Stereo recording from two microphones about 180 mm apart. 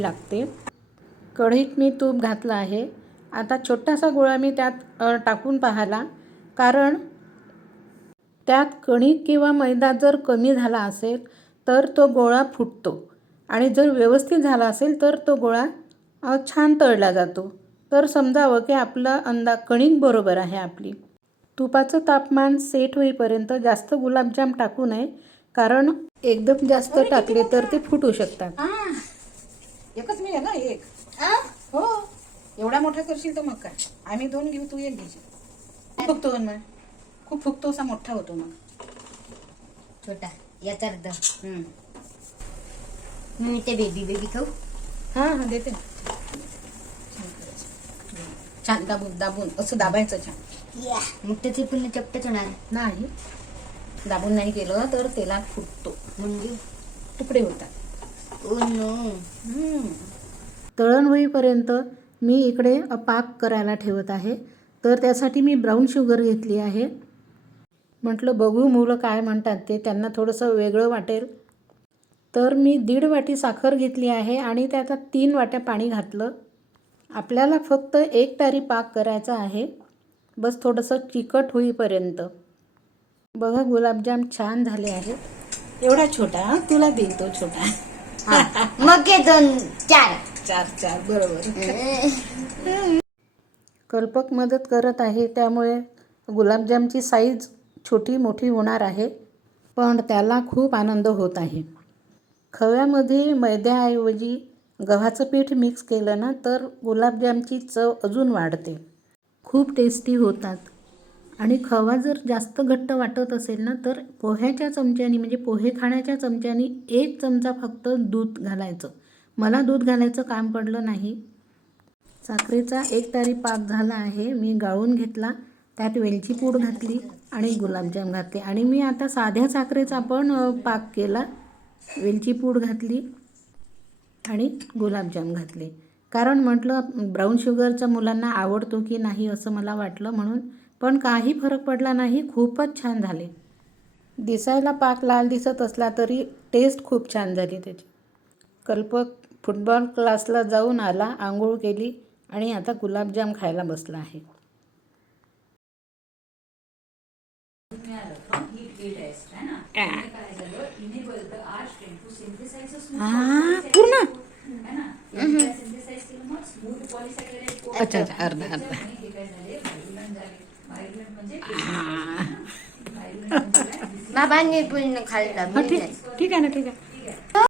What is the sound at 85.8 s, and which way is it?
Speech, 40° right (ahead or behind).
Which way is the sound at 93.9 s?
10° right (ahead or behind).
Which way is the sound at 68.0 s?
10° right (ahead or behind).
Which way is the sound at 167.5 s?
5° right (ahead or behind).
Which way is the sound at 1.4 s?
5° right (ahead or behind).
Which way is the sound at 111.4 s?
10° right (ahead or behind).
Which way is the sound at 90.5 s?
40° right (ahead or behind).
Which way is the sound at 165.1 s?
5° left (ahead or behind).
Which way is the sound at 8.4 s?
10° right (ahead or behind).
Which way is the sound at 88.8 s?
15° left (ahead or behind).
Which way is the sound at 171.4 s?
5° right (ahead or behind).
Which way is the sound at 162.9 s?
10° right (ahead or behind).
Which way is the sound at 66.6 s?
15° right (ahead or behind).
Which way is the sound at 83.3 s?
10° right (ahead or behind).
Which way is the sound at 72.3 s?
10° right (ahead or behind).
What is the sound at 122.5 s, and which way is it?
Speech, 10° right (ahead or behind).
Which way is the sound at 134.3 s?
10° right (ahead or behind).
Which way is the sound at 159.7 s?
5° right (ahead or behind).